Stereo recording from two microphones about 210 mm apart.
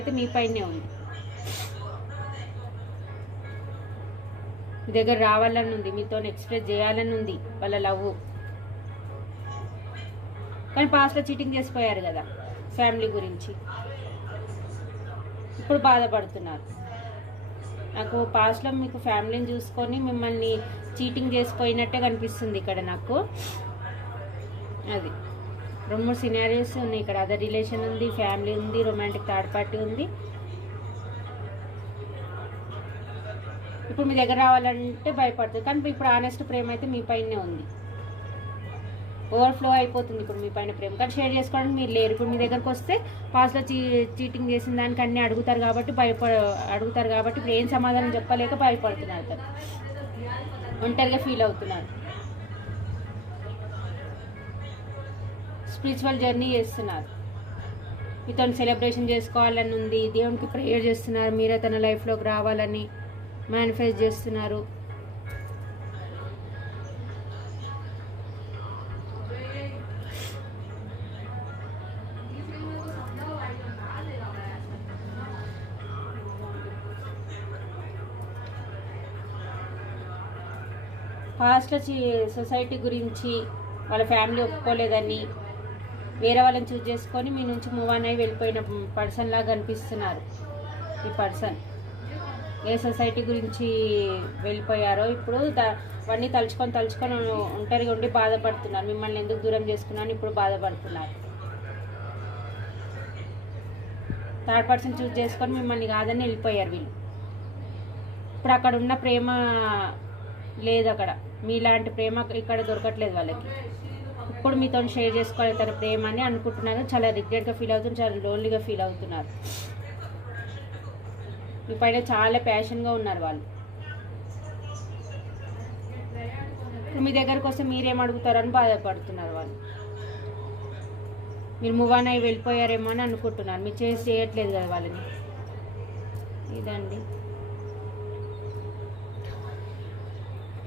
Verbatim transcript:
అయితే మీ పైనే ఉంది. మీ దగ్గర రావాలని ఉంది, మీతో ఎక్స్ప్రెస్ చేయాలని ఉంది వాళ్ళ లవ్. కానీ పాస్ట్లో చీటింగ్ చేసిపోయారు కదా ఫ్యామిలీ గురించి, ఇప్పుడు బాధపడుతున్నారు. నాకు పాస్ట్లో మీకు ఫ్యామిలీని చూసుకొని మిమ్మల్ని చీటింగ్ చేసిపోయినట్టే కనిపిస్తుంది ఇక్కడ నాకు. అది రెండు మూడు సినారియోస్ ఉన్నాయి ఇక్కడ. అదర్ రిలేషన్ ఉంది, ఫ్యామిలీ ఉంది, రొమాంటిక్ థర్డ్ పార్టీ ఉంది. ఇప్పుడు మీ దగ్గర రావాలంటే భయపడుతుంది, కానీ ఇప్పుడు ఆనెస్ట్ ప్రేమ అయితే మీ పైనే ఉంది. ఓవర్ఫ్లో అయిపోతుంది ఇప్పుడు మీ పైన ప్రేమ, కానీ షేర్ చేసుకోవడానికి మీరు లేరు. ఇప్పుడు మీ దగ్గరకు వస్తే పాస్ట్లో చీ చీటింగ్ చేసిన దానికి అన్నీ అడుగుతారు కాబట్టి భయపడ అడుగుతారు కాబట్టి ఇప్పుడు ఏం సమాధానం చెప్పలేక భయపడుతున్నారు కదా, ఒంటరిగా ఫీల్ అవుతున్నారు. స్పిరిచువల్ జర్నీ చేస్తున్నారు, మీతో సెలబ్రేషన్ చేసుకోవాలని ఉంది, దేవునికి ప్రేయర్ చేస్తున్నారు, మీరే తన లైఫ్లోకి రావాలని మేనిఫెస్ట్ చేస్తున్నారు. పాస్ట్లో సొసైటీ గురించి వాళ్ళ ఫ్యామిలీ ఒప్పుకోలేదని వేరే వాళ్ళని చూస్ చేసుకొని మీ నుంచి మూవ్ ఆన్ అయ్యి వెళ్ళిపోయిన పర్సన్ లాగా అనిపిస్తున్నారు. ఈ పర్సన్ ఏ సొసైటీ గురించి వెళ్ళిపోయారో ఇప్పుడు అవన్నీ తలుచుకొని తలుచుకొని ఒంటరిగా ఉండి బాధపడుతున్నారు. మిమ్మల్ని ఎందుకు దూరం చేసుకున్నాను ఇప్పుడు బాధపడుతున్నారు. థర్డ్ పర్సన్ చూస్ చేసుకొని మిమ్మల్ని కాదని వెళ్ళిపోయారు వీళ్ళు. ఇప్పుడు అక్కడ ఉన్న ప్రేమ లేదు, అక్కడ మీలాంటి ప్రేమ ఇక్కడ దొరకట్లేదు వాళ్ళకి. ఇప్పుడు మీతో షేర్ చేసుకోవాలి తన ప్రేమ అని అనుకుంటున్నారు. చాలా రిగ్రెట్గా ఫీల్ అవుతున్నారు, చాలా లోన్లీగా ఫీల్ అవుతున్నారు. మీ పైన చాలా ప్యాషన్గా ఉన్నారు వాళ్ళు. మీ దగ్గరకు వస్తే మీరేం అడుగుతారని బాధపడుతున్నారు వాళ్ళు. మీరు మూవ్ ఆన్ అయ్యి వెళ్ళిపోయారేమో అని అనుకుంటున్నారు, మీరు చేసి చేయట్లేదు కదా వాళ్ళని. ఇదండి.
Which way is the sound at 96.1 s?
40° left (ahead or behind).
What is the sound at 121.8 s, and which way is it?
Speech, 40° left (ahead or behind).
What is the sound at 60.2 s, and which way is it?
A woman's voice, 40° left (ahead or behind).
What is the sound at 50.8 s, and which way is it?
A woman's voice, 35° left (ahead or behind).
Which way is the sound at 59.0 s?
40° left (ahead or behind).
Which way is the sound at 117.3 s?
40° left (ahead or behind).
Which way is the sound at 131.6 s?
40° left (ahead or behind).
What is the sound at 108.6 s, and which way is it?
A woman's voice, 45° left (ahead or behind).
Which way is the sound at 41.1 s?
40° left (ahead or behind).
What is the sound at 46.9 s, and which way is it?
A woman's voice, 45° left (ahead or behind).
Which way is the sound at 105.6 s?
40° left (ahead or behind).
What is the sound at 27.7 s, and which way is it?
A woman's voice, 45° left (ahead or behind).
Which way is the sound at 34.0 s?
35° left (ahead or behind).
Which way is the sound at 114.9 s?
40° left (ahead or behind).